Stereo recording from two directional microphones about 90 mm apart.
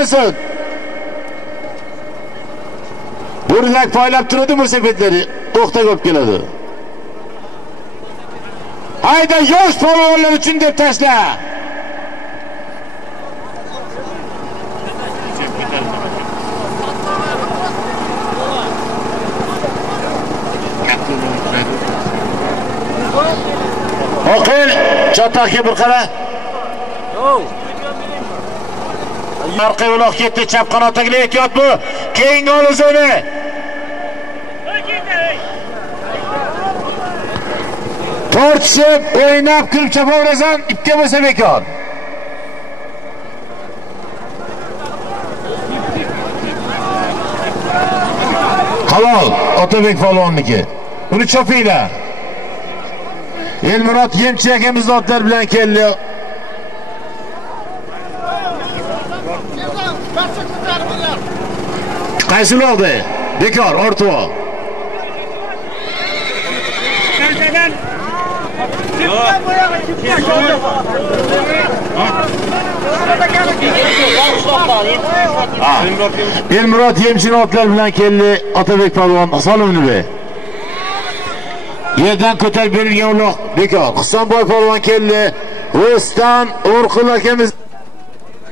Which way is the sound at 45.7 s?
30° right (ahead or behind).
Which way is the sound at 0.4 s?
20° right (ahead or behind).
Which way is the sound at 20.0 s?
30° right (ahead or behind).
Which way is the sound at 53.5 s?
30° right (ahead or behind).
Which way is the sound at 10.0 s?
40° left (ahead or behind).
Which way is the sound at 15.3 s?
25° right (ahead or behind).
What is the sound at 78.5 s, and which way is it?
A man's voice, 25° left (ahead or behind).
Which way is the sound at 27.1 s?
15° right (ahead or behind).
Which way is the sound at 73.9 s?
10° right (ahead or behind).